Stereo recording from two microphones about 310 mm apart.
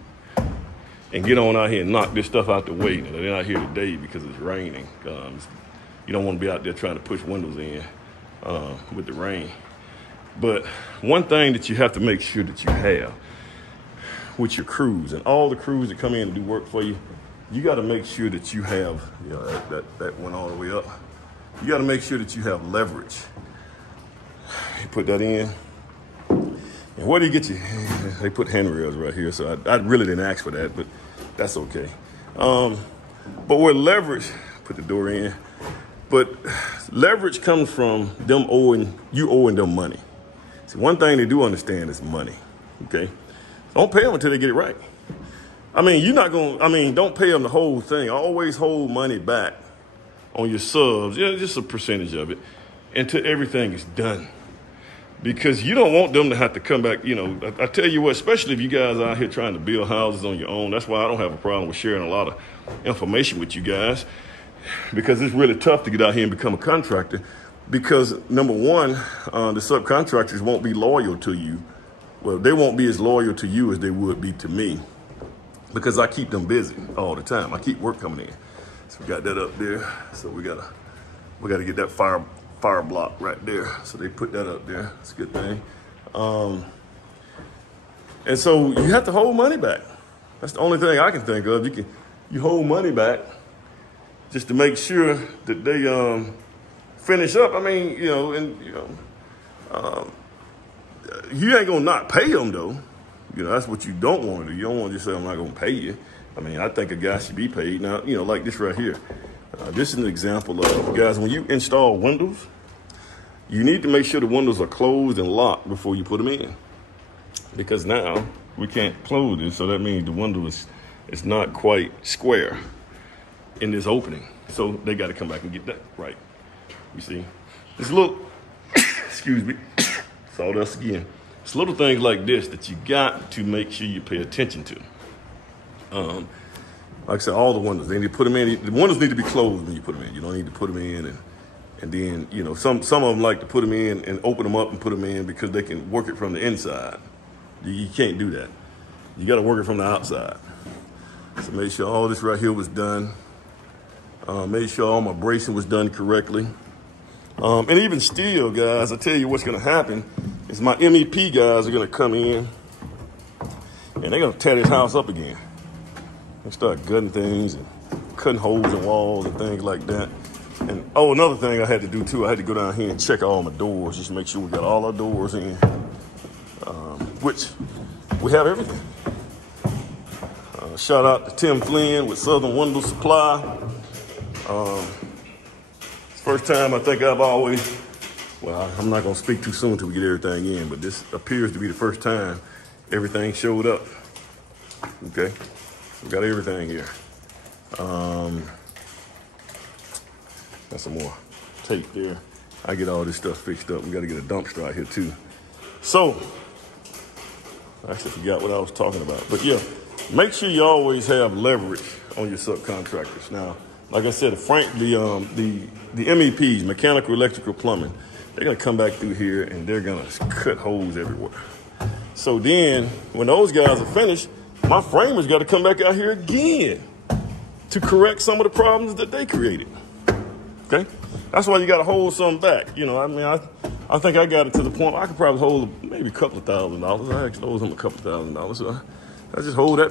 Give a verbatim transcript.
and get on out here and knock this stuff out the way. Now, they're not here today because it's raining. Um, you don't want to be out there trying to push windows in uh, with the rain. But one thing that you have to make sure that you have with your crews and all the crews that come in and do work for you, you got to make sure that you have, you know, that, that, that went all the way up. You got to make sure that you have leverage. You put that in. And where do you get your, they put handrails right here. So I, I really didn't ask for that, but that's okay. Um, but with leverage, put the door in. But leverage comes from them owing, you owing them money. See, one thing they do understand is money, okay? Don't pay them until they get it right. I mean, you're not going to, I mean, don't pay them the whole thing. Always hold money back on your subs, yeah, just a percentage of it, until everything is done. Because you don't want them to have to come back, you know, I, I tell you what, especially if you guys are out here trying to build houses on your own. That's why I don't have a problem with sharing a lot of information with you guys, because it's really tough to get out here and become a contractor. Because number one, uh, the subcontractors won't be loyal to you. Well, they won't be as loyal to you as they would be to me, because I keep them busy all the time. I keep work coming in. So we got that up there. So we gotta we gotta get that fire fire block right there. So they put that up there. It's a good thing. Um, and so you have to hold money back. That's the only thing I can think of. You can you hold money back just to make sure that they um, finish up. I mean, you know, and you know, um, you ain't gonna not pay them though. You know, that's what you don't want to do. You don't want to just say, I'm not going to pay you. I mean, I think a guy should be paid. Now, you know, like this right here. Uh, this is an example of, guys, when you install windows, you need to make sure the windows are closed and locked before you put them in. Because now we can't close it. So that means the window is, is not quite square in this opening. So they got to come back and get that right. You see? This little, excuse me, sawdust again. It's little things like this that you got to make sure you pay attention to. Um, like I said, all the windows, they need to put them in. The windows need to be closed when you put them in. You don't need to put them in and, and then, you know, some, some of them like to put them in and open them up and put them in because they can work it from the inside. You, you can't do that. You got to work it from the outside. So make sure all this right here was done. Uh, make sure all my bracing was done correctly. Um, and even still, guys, I tell you what's going to happen is my M E P guys are going to come in and they're going to tear this house up again. They start gutting things and cutting holes in walls and things like that. And, oh, another thing I had to do, too, I had to go down here and check all my doors, just to make sure we got all our doors in, um, which we have everything. Uh, shout out to Tim Flynn with Southern Window Supply. Um, First time I think I've always, well, I'm not going to speak too soon till we get everything in, but this appears to be the first time everything showed up. Okay, we got everything here. Um, got some more tape there. I get all this stuff fixed up. We got to get a dumpster out here too. So, I actually forgot what I was talking about, but yeah, make sure you always have leverage on your subcontractors. Now, like I said, Frank, the um, the the M E Ps, mechanical, electrical, plumbing, they're gonna come back through here and they're gonna cut holes everywhere. So then, when those guys are finished, my framers got to come back out here again to correct some of the problems that they created. Okay, that's why you got to hold some back. You know, I mean, I I think I got it to the point where I could probably hold maybe a couple of thousand dollars. I actually owed them a couple of thousand dollars, so I, I just hold that.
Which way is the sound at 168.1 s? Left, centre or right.
Centre.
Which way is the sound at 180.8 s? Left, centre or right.
Centre.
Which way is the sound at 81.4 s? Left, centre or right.
Centre.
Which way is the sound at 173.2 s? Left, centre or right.
Centre.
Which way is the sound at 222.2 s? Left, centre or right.
Centre.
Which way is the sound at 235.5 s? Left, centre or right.
Left.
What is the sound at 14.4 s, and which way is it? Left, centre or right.
A man's voice, centre.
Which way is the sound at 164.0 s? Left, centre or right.
Centre.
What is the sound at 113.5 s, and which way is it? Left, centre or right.
Speech, centre.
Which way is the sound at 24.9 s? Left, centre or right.
Centre.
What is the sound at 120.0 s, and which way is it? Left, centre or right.
A man's voice, centre.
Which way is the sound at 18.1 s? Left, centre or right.
Left.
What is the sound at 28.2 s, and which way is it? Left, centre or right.
A man's voice, left.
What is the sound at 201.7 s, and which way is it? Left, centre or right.
Speech, centre.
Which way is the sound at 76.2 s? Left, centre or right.
Centre.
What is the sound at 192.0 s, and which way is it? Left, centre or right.
Speech, centre.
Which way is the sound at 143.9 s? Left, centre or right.
Centre.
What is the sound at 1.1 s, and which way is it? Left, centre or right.
Speech, centre.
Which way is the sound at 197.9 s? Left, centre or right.
Centre.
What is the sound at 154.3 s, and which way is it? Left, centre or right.
Speech, centre.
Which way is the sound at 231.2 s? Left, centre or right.
Centre.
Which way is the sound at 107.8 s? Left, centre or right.
Centre.